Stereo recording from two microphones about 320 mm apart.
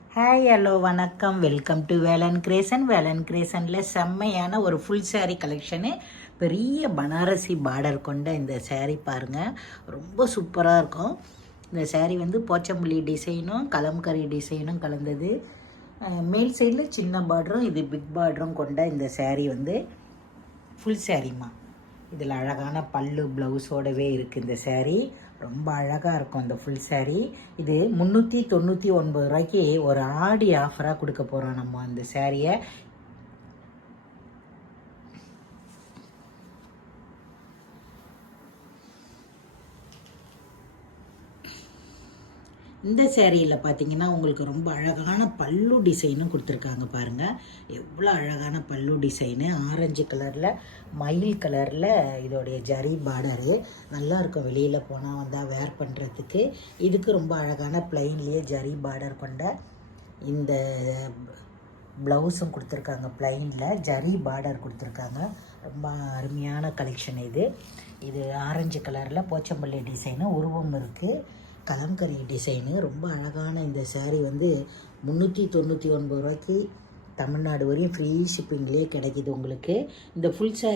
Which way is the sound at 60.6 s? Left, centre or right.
Centre.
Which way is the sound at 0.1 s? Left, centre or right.
Centre.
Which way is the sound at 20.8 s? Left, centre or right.
Centre.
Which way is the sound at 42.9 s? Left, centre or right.
Centre.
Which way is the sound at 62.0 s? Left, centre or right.
Centre.